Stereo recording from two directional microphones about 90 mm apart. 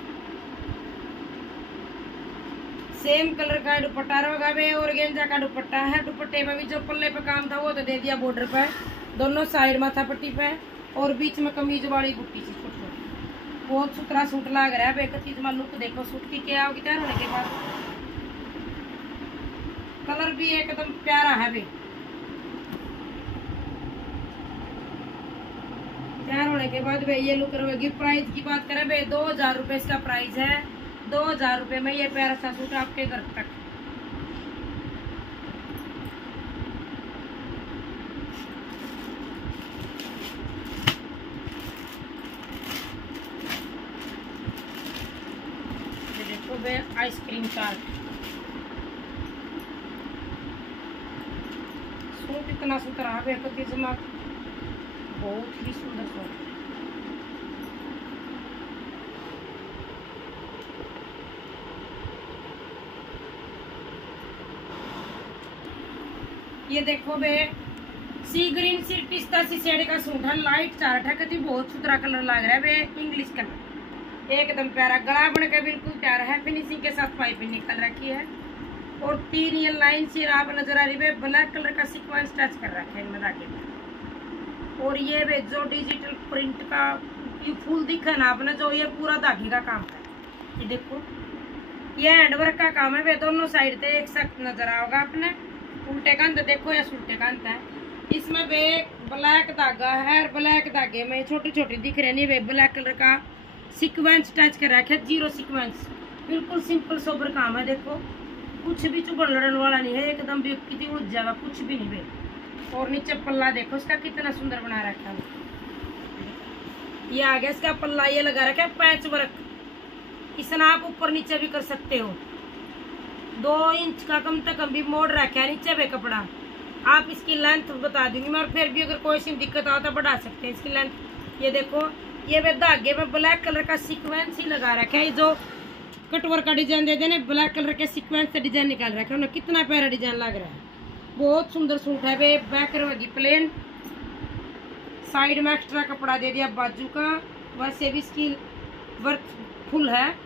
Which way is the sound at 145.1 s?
25° right (ahead or behind).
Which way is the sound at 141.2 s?
55° right (ahead or behind).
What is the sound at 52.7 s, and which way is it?
Speech, 15° right (ahead or behind).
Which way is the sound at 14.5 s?
15° right (ahead or behind).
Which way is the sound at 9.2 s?
70° right (ahead or behind).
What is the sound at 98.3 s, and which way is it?
A woman's voice, 75° right (ahead or behind).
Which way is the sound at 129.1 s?
15° right (ahead or behind).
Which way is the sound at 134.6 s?
65° right (ahead or behind).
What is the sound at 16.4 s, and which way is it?
A man's voice, 10° right (ahead or behind).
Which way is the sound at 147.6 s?
35° right (ahead or behind).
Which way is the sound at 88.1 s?
20° right (ahead or behind).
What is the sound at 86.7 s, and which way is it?
A man's voice, 25° right (ahead or behind).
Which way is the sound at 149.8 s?
25° right (ahead or behind).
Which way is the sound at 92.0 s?
30° right (ahead or behind).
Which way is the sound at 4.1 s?
10° right (ahead or behind).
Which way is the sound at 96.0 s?
50° right (ahead or behind).